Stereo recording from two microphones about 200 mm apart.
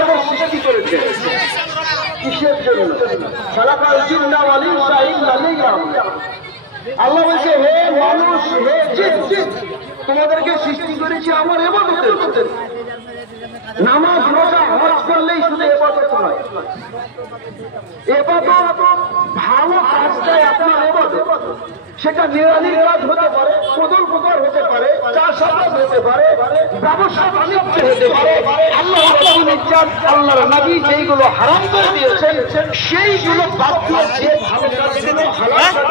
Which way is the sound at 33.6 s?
50° right (ahead or behind).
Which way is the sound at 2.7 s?
65° right (ahead or behind).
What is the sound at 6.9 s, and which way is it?
A man's voice, 50° right (ahead or behind).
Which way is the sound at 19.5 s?
50° right (ahead or behind).